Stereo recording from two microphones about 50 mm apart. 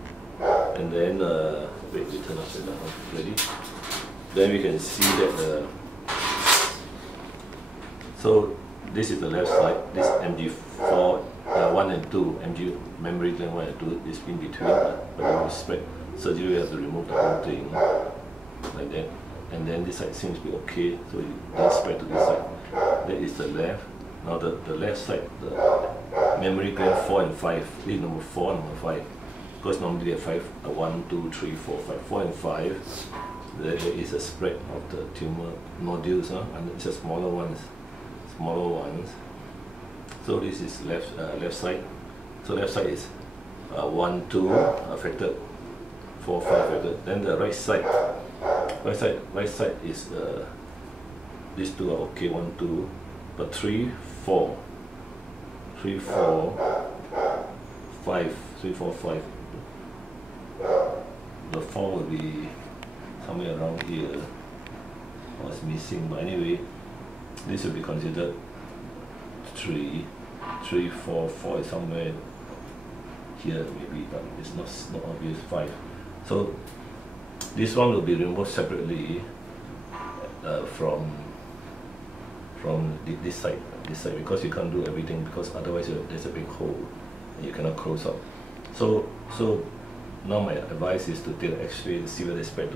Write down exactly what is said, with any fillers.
And then, uh, wait, we turn upside down. Ready? Then we can see that the. So this is the left side. This M G four, uh, one and two, M G memory gland one and two is in between. Uh, but when we spread surgery, we have to remove the whole thing like that. And then this side seems to be okay, so you then spread to this side. That is the left. Now the, the left side, the memory gland four and five. This is number four, number five. Because normally they have five, uh, one, two, three, four, five. Four and five, there is a spread of the tumor nodules, huh? And it's a smaller ones, smaller ones. So this is left uh, left side. So left side is uh, one, two affected, four, five affected. Then the right side, right side, right side is uh, these two are okay, one, two, but three, four, three, four, five, three, four, five. The four will be somewhere around here. I was missing, but anyway, this will be considered three, three, four, four is somewhere here maybe, but it's not not obvious. Five. So this one will be removed separately uh, from from this side, this side, because you can't do everything, because otherwise there's a big hole and you cannot close up. So so now my advice is to take an X-ray to see whether it's spread to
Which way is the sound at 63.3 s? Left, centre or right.
Centre.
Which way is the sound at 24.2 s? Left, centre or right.
Centre.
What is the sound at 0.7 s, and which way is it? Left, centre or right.
Speech, centre.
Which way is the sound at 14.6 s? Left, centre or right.
Right.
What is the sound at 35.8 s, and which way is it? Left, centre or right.
Speech, centre.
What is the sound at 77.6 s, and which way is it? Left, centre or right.
Speech, centre.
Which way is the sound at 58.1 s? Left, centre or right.
Centre.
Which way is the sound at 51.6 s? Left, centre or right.
Centre.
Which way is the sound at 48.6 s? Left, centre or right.
Centre.